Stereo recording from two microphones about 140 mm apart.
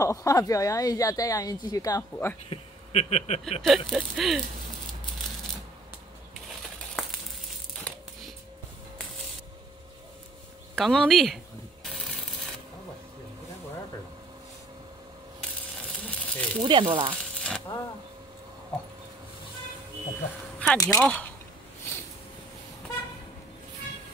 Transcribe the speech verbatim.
好话表扬一下，再让人继续干活。刚刚地。五点多了。啊。好。焊条。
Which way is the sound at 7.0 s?
Centre (ahead or behind).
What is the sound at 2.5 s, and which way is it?
Speech, 50° left (ahead or behind).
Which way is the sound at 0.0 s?
20° left (ahead or behind).